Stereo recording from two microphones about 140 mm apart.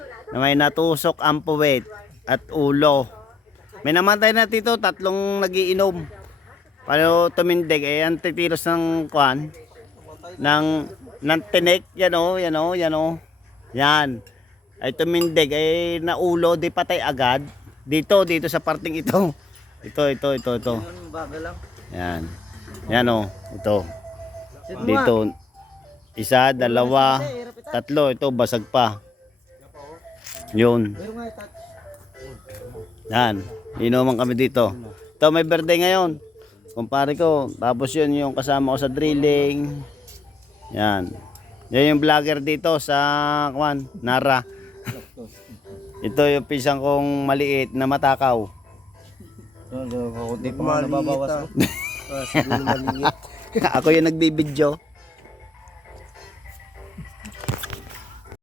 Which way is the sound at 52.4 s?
20° right (ahead or behind).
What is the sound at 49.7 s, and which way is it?
Speech, 10° right (ahead or behind).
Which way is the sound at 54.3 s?
35° right (ahead or behind).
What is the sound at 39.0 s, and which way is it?
Speech, 10° left (ahead or behind).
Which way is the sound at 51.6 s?
Centre (ahead or behind).